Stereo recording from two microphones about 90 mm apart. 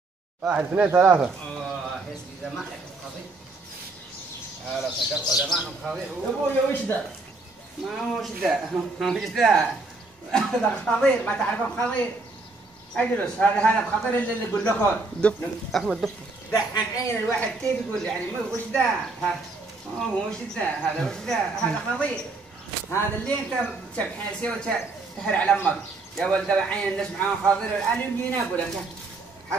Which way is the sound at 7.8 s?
5° left (ahead or behind).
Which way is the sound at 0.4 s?
20° right (ahead or behind).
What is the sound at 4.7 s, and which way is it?
Speech, 5° right (ahead or behind).